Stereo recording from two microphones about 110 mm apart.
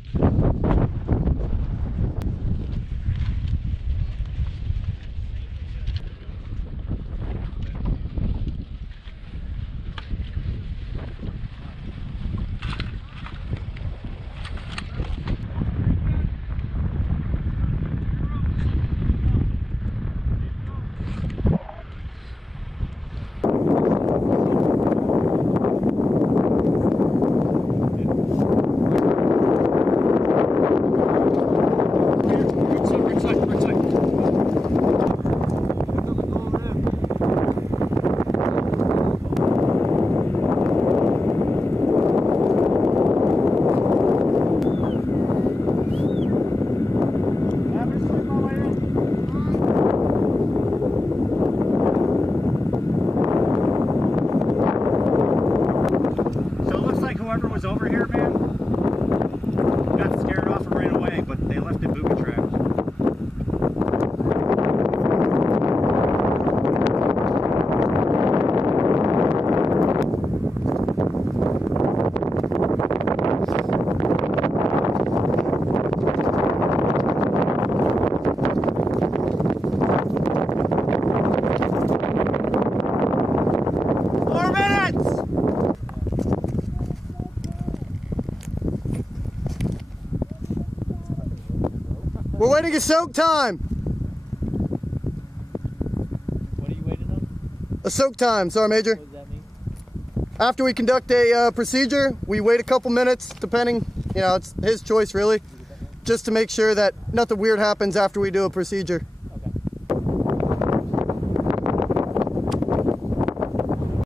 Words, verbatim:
Whoever was over here, man, got scared off and ran away, but they left it booby trapped. Four minutes! We're waiting at soak time. What are you waiting on? A soak time, sorry Major. What does that mean? After we conduct a uh, procedure, we wait a couple minutes, depending, you know, it's his choice really, just to make sure that nothing weird happens after we do a procedure.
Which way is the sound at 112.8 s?
20° right (ahead or behind).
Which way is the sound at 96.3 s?
Centre (ahead or behind).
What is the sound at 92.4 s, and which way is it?
Speech, 5° left (ahead or behind).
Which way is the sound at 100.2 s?
Centre (ahead or behind).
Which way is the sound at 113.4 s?
25° right (ahead or behind).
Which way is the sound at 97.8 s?
Centre (ahead or behind).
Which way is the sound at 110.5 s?
30° right (ahead or behind).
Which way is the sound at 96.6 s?
15° right (ahead or behind).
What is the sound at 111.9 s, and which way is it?
Wind noise, 25° right (ahead or behind).